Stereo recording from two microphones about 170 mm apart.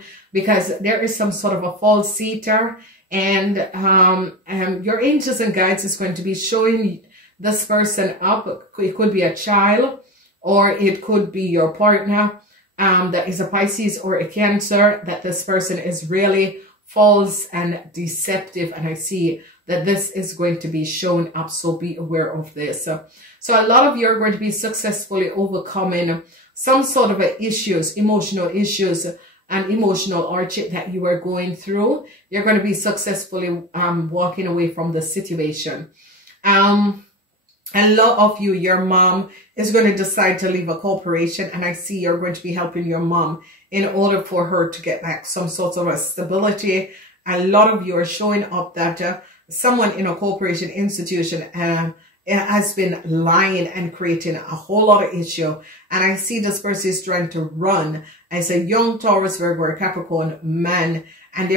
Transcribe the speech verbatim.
because there is some sort of a false seeker, and um, um, your angels and guides is going to be showing this person up. It could be a child, or it could be your partner um, that is a Pisces or a Cancer, that this person is really false and deceptive, and I see that this is going to be shown up, so be aware of this. So, so a lot of you are going to be successfully overcoming some sort of issues, emotional issues and emotional hardship that you are going through. You're going to be successfully um, walking away from the situation. Um, a lot of you, your mom is going to decide to leave a corporation, and I see you're going to be helping your mom in order for her to get like some sort of a stability. A lot of you are showing up that uh, someone in a corporation institution uh, has been lying and creating a whole lot of issue. And I see this person is trying to run as a young Taurus, Virgo, or Capricorn man, and they're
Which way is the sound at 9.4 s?
55° right (ahead or behind).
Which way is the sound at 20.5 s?
55° right (ahead or behind).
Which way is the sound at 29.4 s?
55° right (ahead or behind).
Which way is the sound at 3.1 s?
55° right (ahead or behind).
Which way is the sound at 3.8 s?
60° right (ahead or behind).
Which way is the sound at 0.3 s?
55° right (ahead or behind).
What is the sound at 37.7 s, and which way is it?
Speech, 55° right (ahead or behind).